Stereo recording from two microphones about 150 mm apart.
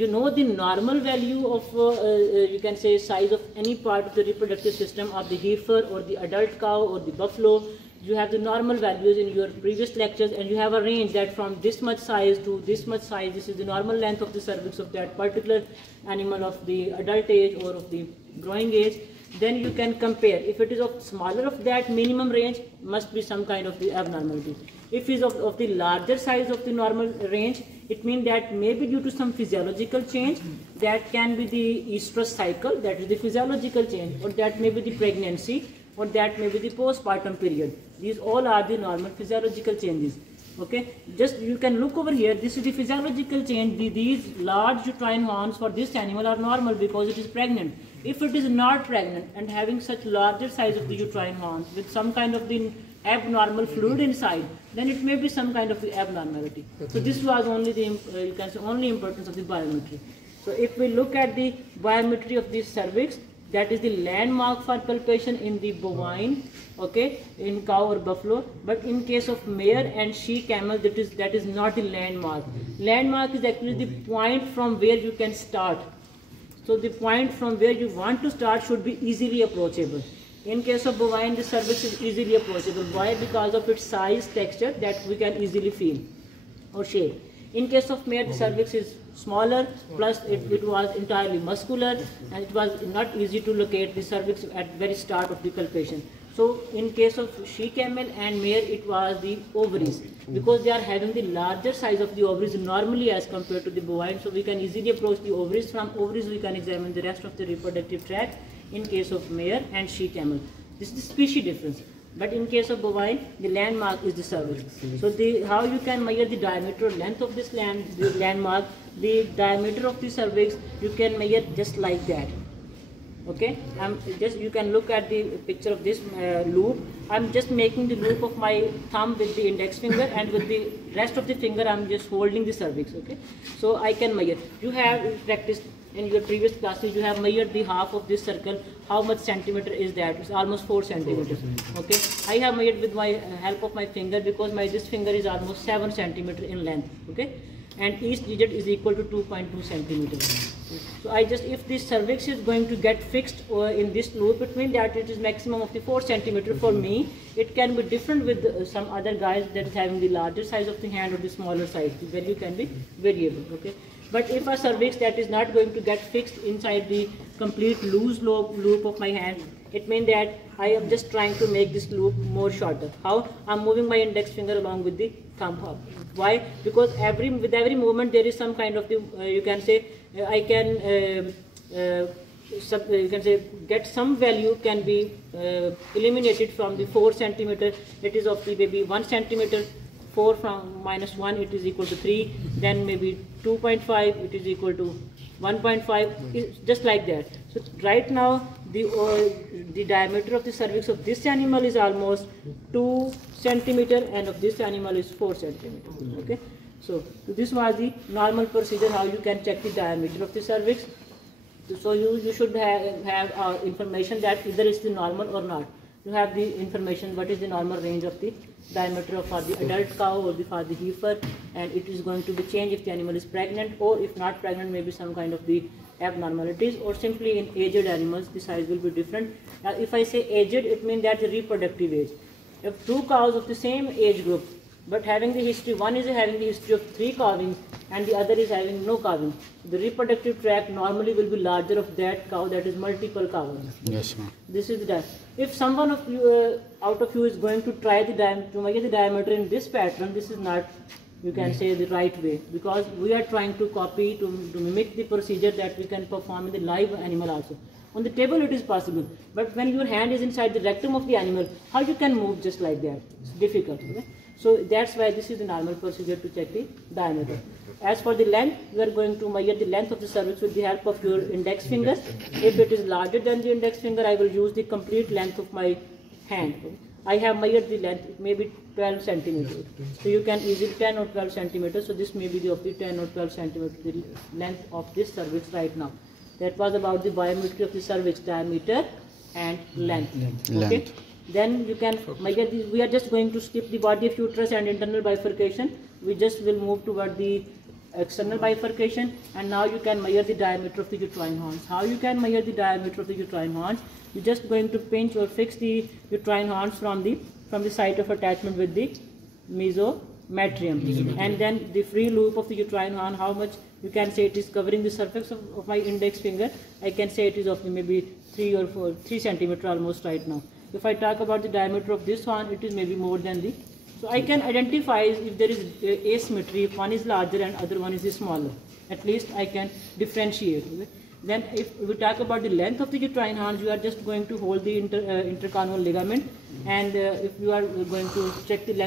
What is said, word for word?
You know the normal value of uh, uh, you can say size of any part of the reproductive system of the heifer or the adult cow or the buffalo. You have the normal values in your previous lectures, and you have a range that from this much size to this much size, this is the normal length of the cervix of that particular animal of the adult age or of the growing age. Then you can compare. If it is of smaller of that minimum range, must be some kind of the abnormality. If it is of, of the larger size of the normal range, it means that maybe due to some physiological change, that can be the estrous cycle, that is the physiological change, or that may be the pregnancy, or that may be the postpartum period. These all are the normal physiological changes. Okay, just you can look over here. This is the physiological change. The, these large uterine horns for this animal are normal because it is pregnant. If it is not pregnant and having such larger size of the uterine horns with some kind of the abnormal fluid inside, then it may be some kind of the abnormality. So this was only the uh, you can say only importance of the biometry. So if we look at the biometry of this cervix, that is the landmark for palpation in the bovine, okay, in cow or buffalo. But in case of mare and she camel, that is that is not the landmark. Landmark is actually the point from where you can start. So the point from where you want to start should be easily approachable. In case of bovine, the cervix is easily approachable. Why? Because of its size, texture that we can easily feel or shape. In case of mare, the cervix is smaller, plus it, it was entirely muscular, and it was not easy to locate the cervix at very start of the palpation. So in case of she camel and mare, it was the ovaries, because they are having the larger size of the ovaries normally as compared to the bovine. So we can easily approach the ovaries. From ovaries we can examine the rest of the reproductive tract in case of mare and she camel. This is the species difference. But in case of bovine, the landmark is the cervix. So the, how you can measure the diameter or length of this land, the landmark, the diameter of the cervix, you can measure just like that. Okay, I'm just you can look at the picture of this uh, loop. I'm just making the loop of my thumb with the index finger, and with the rest of the finger I'm just holding the cervix. Okay, so I can measure. You have practiced in your previous classes, you have measured the half of this circle. How much centimeter is that? It's almost four centimeters. Okay, I have measured with my uh, help of my finger, because my this finger is almost seven centimeter in length. Okay, and each digit is equal to two point two centimeters. So I just, if this cervix is going to get fixed or in this loop, it means that it is maximum of the four centimeter for me. It can be different with uh, some other guys that is having the larger size of the hand or the smaller size. The value can be variable. Okay, but if a cervix that is not going to get fixed inside the complete loose loop, loop of my hand, it means that I am just trying to make this loop more shorter. How? I'm moving my index finger along with the thumb. Why? Because every with every movement there is some kind of the uh, you can say uh, I can uh, uh, sub, uh, you can say get some value can be uh, eliminated from the four centimeter. It is of the maybe one centimeter. four from minus one, it is equal to three. Then maybe two point five, it is equal to one point five. Just like that. So right now the uh, the diameter of the cervix of this animal is almost two centimeter, and of this animal is four centimeter. Okay. So this was the normal procedure how you can check the diameter of the cervix. So you you should have have uh, information that either is the normal or not. You have the information what is the normal range of the diameter of for the adult cow or the for the heifer, and it is going to be changed if the animal is pregnant, or if not pregnant, maybe some kind of the abnormalities, or simply in aged animals the size will be different. Now if I say aged, it means that the reproductive age. If two cows of the same age group but having the history, one is having the history of three calvings and the other is having no calving, the reproductive tract normally will be larger of that cow that is multiple calvings. Yes, ma'am. This is the if someone of you uh, out of you is going to try the diameter to make the diameter in this pattern, this is not, you can say, the right way, because we are trying to copy to, to mimic the procedure that we can perform in the live animal also. On the table it is possible, but when your hand is inside the rectum of the animal, how you can move just like that? It's difficult. Okay? So that's why this is the normal procedure to check the diameter. As for the length, you are going to measure the length of the cervix with the help of your index finger. If it is larger than the index finger, I will use the complete length of my hand. I have measured the length, maybe twelve centimeters. So you can easily ten or twelve centimeters. So this may be the of the ten or twelve centimeters, the length of this cervix right now. That was about the biometry of the cervix, diameter and length. Okay. Length. Then you can measure the, we are just going to skip the body of uterus and internal bifurcation. We just will move toward the external bifurcation, and now you can measure the diameter of the uterine horns. How you can measure the diameter of the uterine horns? You're just going to pinch or fix the uterine horns from the from the site of attachment with the mesometrium, and then the free loop of the uterine horn, how much you can say it is covering the surface of, of my index finger. I can say it is of the maybe three or four, three centimeter almost right now. If I talk about the diameter of this horn, it is maybe more than the. So I can identify if there is asymmetry, if one is larger and other one is smaller. At least I can differentiate. Okay? Then if we talk about the length of the uterine horns, you are just going to hold the inter, uh, intercarnal ligament, and uh, if you are going to check the length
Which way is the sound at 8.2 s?
25° left (ahead or behind).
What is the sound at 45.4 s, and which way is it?
A man's voice, 45° left (ahead or behind).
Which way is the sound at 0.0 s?
10° left (ahead or behind).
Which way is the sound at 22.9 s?
25° left (ahead or behind).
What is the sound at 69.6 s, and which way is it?
Speech, 25° left (ahead or behind).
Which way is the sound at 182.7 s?
30° left (ahead or behind).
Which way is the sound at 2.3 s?
30° left (ahead or behind).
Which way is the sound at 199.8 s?
15° left (ahead or behind).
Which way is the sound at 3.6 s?
10° left (ahead or behind).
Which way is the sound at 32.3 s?
20° left (ahead or behind).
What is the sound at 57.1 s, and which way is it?
A man's voice, 55° left (ahead or behind).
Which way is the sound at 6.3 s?
5° left (ahead or behind).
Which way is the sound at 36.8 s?
15° left (ahead or behind).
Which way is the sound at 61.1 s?
20° left (ahead or behind).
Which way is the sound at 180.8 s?
30° left (ahead or behind).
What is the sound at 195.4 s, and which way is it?
A woman's voice, 35° left (ahead or behind).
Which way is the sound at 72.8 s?
30° left (ahead or behind).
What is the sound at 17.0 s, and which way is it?
A man's voice, 20° left (ahead or behind).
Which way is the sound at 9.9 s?
15° left (ahead or behind).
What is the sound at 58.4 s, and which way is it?
A man's voice, 30° left (ahead or behind).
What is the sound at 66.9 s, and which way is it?
Speech, 25° left (ahead or behind).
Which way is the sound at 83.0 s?
25° left (ahead or behind).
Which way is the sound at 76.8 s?
20° left (ahead or behind).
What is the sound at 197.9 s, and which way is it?
Speech, 25° left (ahead or behind).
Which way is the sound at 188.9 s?
35° left (ahead or behind).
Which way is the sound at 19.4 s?
10° left (ahead or behind).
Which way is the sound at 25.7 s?
20° left (ahead or behind).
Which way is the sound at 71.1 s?
25° left (ahead or behind).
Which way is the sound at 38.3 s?
10° left (ahead or behind).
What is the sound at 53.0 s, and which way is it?
A man's voice, 55° left (ahead or behind).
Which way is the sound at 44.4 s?
40° left (ahead or behind).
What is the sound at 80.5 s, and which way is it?
Speech, 15° left (ahead or behind).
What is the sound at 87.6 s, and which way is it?
Speech, 15° left (ahead or behind).